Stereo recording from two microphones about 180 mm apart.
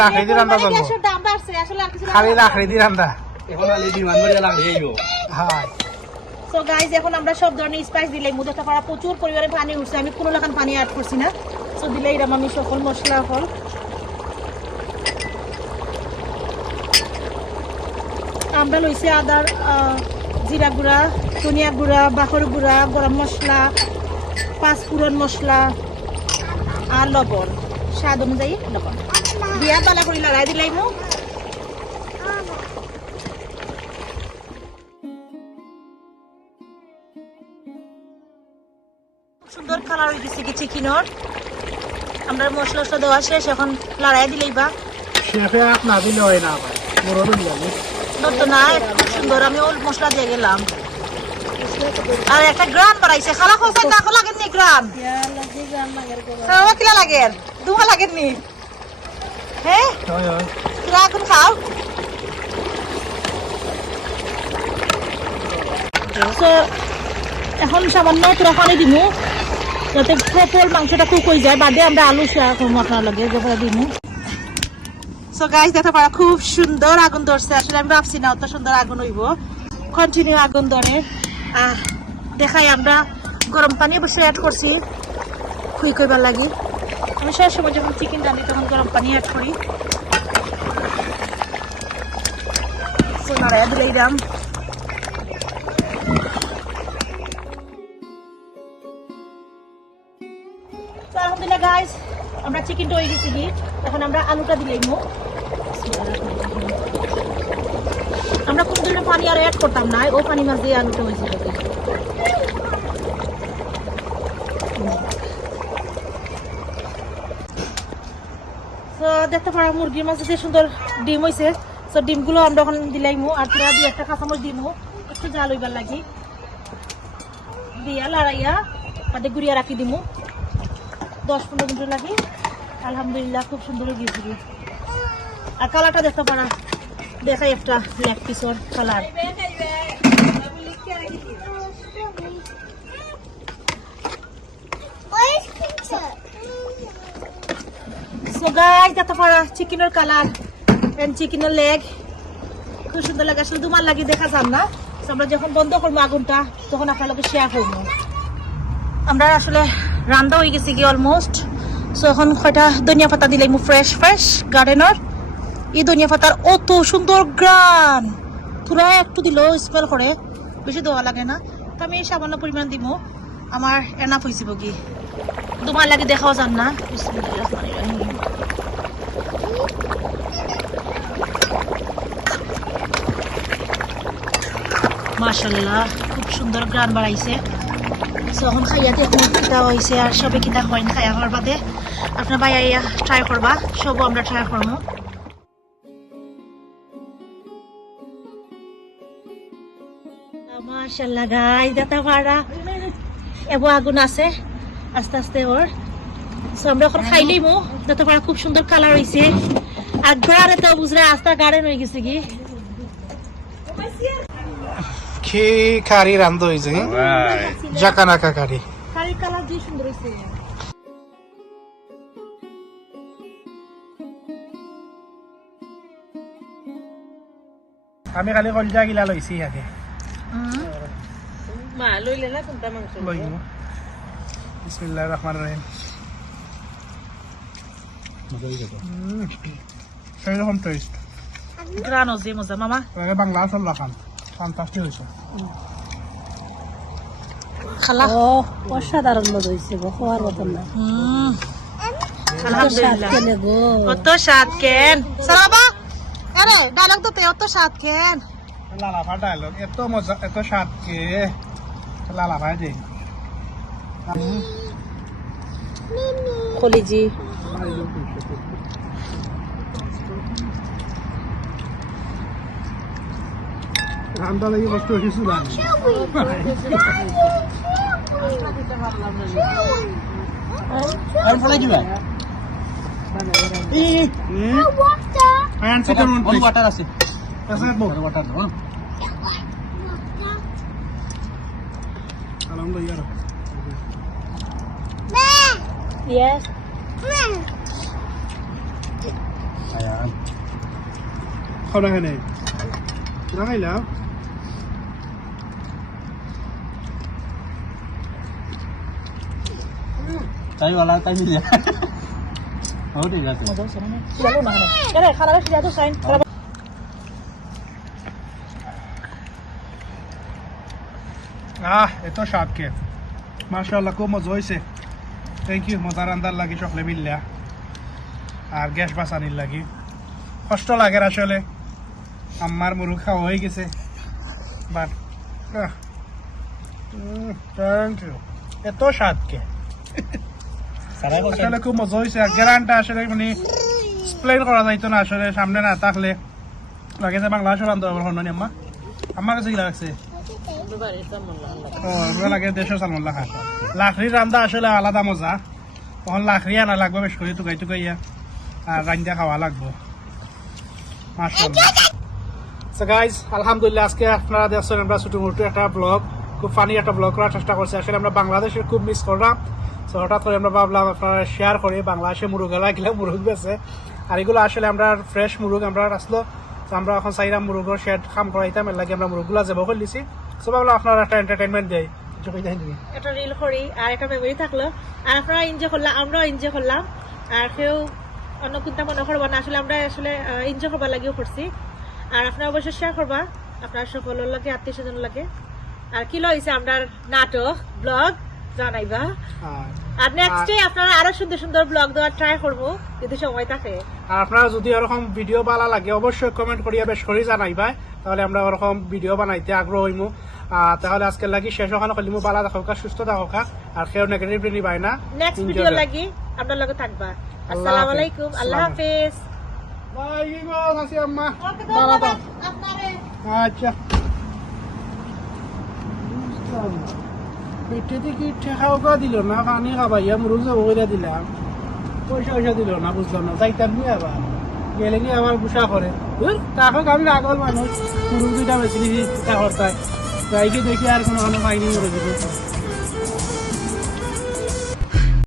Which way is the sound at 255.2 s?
20° right (ahead or behind).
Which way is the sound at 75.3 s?
Centre (ahead or behind).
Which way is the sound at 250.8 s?
25° right (ahead or behind).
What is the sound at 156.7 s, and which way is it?
Speech, 55° left (ahead or behind).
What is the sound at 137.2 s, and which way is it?
Speech, 40° left (ahead or behind).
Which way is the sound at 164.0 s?
20° left (ahead or behind).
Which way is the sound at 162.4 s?
20° left (ahead or behind).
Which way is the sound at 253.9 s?
Centre (ahead or behind).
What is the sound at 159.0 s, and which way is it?
Speech, 20° left (ahead or behind).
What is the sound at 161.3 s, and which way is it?
Speech, 25° right (ahead or behind).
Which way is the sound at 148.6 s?
Centre (ahead or behind).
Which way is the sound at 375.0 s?
Centre (ahead or behind).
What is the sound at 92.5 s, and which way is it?
Rowboat, centre (ahead or behind).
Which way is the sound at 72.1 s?
Centre (ahead or behind).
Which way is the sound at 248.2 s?
Centre (ahead or behind).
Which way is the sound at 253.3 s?
65° right (ahead or behind).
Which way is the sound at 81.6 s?
30° right (ahead or behind).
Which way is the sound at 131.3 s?
Centre (ahead or behind).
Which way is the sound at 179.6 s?
Centre (ahead or behind).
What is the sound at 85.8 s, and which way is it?
Speech, 20° right (ahead or behind).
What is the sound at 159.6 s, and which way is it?
A woman's voice, 10° right (ahead or behind).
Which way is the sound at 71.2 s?
15° right (ahead or behind).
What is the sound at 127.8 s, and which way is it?
Speech, centre (ahead or behind).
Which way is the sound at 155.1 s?
60° left (ahead or behind).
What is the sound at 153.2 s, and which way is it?
Speech, 40° left (ahead or behind).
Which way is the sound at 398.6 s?
Centre (ahead or behind).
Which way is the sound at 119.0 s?
Centre (ahead or behind).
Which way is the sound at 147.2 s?
Centre (ahead or behind).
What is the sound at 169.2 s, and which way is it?
Speech, 20° right (ahead or behind).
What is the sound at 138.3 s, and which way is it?
Speech, centre (ahead or behind).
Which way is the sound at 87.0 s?
Centre (ahead or behind).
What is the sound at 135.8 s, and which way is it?
Speech, 40° left (ahead or behind).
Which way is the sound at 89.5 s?
Centre (ahead or behind).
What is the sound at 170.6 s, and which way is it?
Speech, 20° left (ahead or behind).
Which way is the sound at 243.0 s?
30° right (ahead or behind).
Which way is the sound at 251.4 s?
5° left (ahead or behind).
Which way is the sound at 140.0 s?
65° left (ahead or behind).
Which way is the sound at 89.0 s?
30° right (ahead or behind).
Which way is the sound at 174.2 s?
15° right (ahead or behind).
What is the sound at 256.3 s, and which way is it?
Speech, 20° right (ahead or behind).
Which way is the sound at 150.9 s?
Centre (ahead or behind).